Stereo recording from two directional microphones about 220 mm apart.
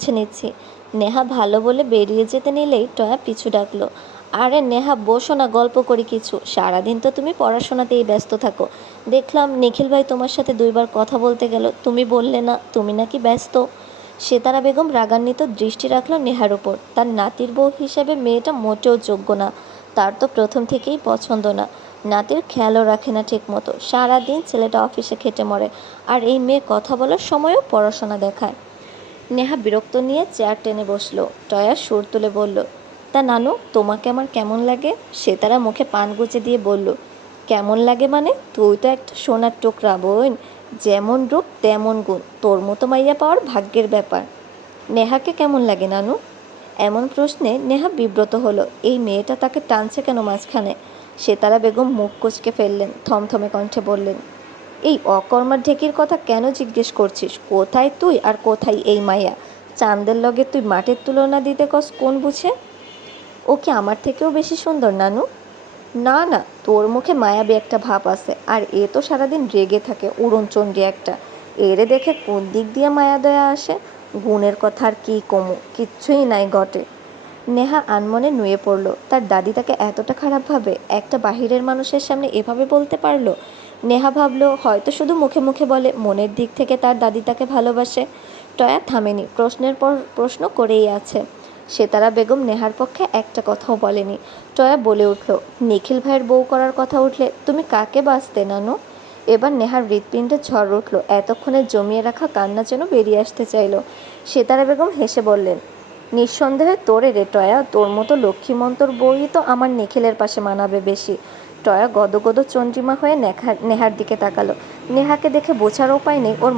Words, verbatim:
নিচ্ছি। নেহা ভালো বলে বেরিয়ে যেতে নিলেই টয়া পিছু ডাকলো। আরে নেহা বসো না, গল্প করি কিছু। সারাদিন তো তুমি পড়াশোনাতেই ব্যস্ত থাকো। দেখলাম নিখিল ভাই তোমার সাথে দুইবার কথা বলতে গেল, তুমি বললে না তুমি নাকি ব্যস্ত। সেতারা বেগম রাগান্বিত দৃষ্টি রাখলো নেহার ওপর। তার নাতির বউ হিসেবে মেয়েটা মোটেও যোগ্য না, তার তো প্রথম থেকেই পছন্দ না। নাতির খেয়ালও রাখে না ঠিক মতো। সারাদিন ছেলেটা অফিসে খেটে মরে, আর এই মেয়ে কথা বলার সময়ও পড়াশোনা দেখায়। নেহা বিরক্ত নিয়ে চেয়ার টেনে বসলো। টয়া সুর তুলে বলল, তা নানু তোমাকে আমার কেমন লাগে? সেতারা মুখে পান গুঁজে দিয়ে বলল, কেমন লাগে মানে? তুই তো একটা সোনার টুকরা বোন, যেমন রূপ তেমন গুণ, তোর মতো মাইয়া পাওয়ার ভাগ্যের ব্যাপার। নেহাকে কেমন লাগে নানু? এমন প্রশ্নে নেহা বিব্রত হলো। এই মেয়েটা তাকে টানছে কেন মাঝখানে? সেতারা বেগম মুখ কুঁচকে ফেললেন, থমথমে কণ্ঠে বললেন, এই অকর্মার ঢেকির কথা কেন জিজ্ঞেস করছিস? কোথায় তুই আর কোথায় এই মাইয়া? চাঁদের লগে তুই মাটির তুলনা দিতে কস কোন বুঝে? ও কি আমার থেকেও বেশি সুন্দর নানু? না না, তোর মুখে মায়াবী একটা ভাব আছে, আর এ তো সারাদিন রেগে থাকে, উড়নচণ্ডী একটা। এরে দেখে কোন দিক দিয়ে মায়া দয়া আসে? গুণের কথা আর কী কমু, কিচ্ছুই নাই ঘটে। নেহা আনমনে নুয়ে পড়ল। তার দাদি তাকে এতটা খারাপভাবে একটা বাহিরের মানুষের সামনে এভাবে বলতে পারলো? নেহা ভাবলো হয়তো শুধু মুখে মুখে বলে, মনের দিক থেকে তার দাদি তাকে ভালোবাসে। টয়া থামেনি, প্রশ্নের পর প্রশ্ন করেই আছে। সেতারা বেগম নেহার পক্ষে একটা কথাও বলেনি। টয়া বলে উঠল, নিখিল ভাইয়ের বউ করার কথা উঠলে তুমি কাকে বাঁচতে নানু? এবার নেহার হৃৎপিণ্ডে ঝড় উঠল। এতক্ষণে জমিয়ে রাখা কান্না যেন বেরিয়ে আসতে চাইল। সেতারা বেগম হেসে বললেন, নিঃসন্দেহে তোরে রে টয়া, তোর মতো লক্ষ্মীমন্তর বউই তো আমার নিখিলের পাশে মানাবে বেশি। টয়া গদগদ চন্দ্রিমা হয়ে নেহার নেহার দিকে তাকালো। নেহাকে দেখে বোঝার উপায় নেই ওর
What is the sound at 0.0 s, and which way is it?
Speech, 25° right (ahead or behind).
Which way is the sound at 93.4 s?
20° right (ahead or behind).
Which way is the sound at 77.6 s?
25° right (ahead or behind).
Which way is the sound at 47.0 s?
20° right (ahead or behind).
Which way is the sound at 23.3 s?
20° right (ahead or behind).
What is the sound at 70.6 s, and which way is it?
Speech, 25° right (ahead or behind).